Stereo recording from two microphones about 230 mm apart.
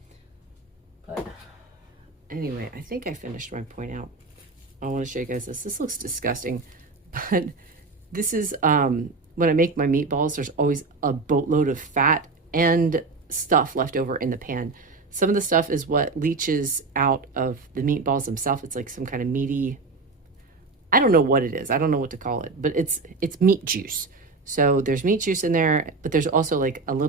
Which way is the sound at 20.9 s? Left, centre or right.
Right.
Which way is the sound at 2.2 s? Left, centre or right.
Right.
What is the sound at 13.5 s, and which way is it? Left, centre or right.
Speech, right.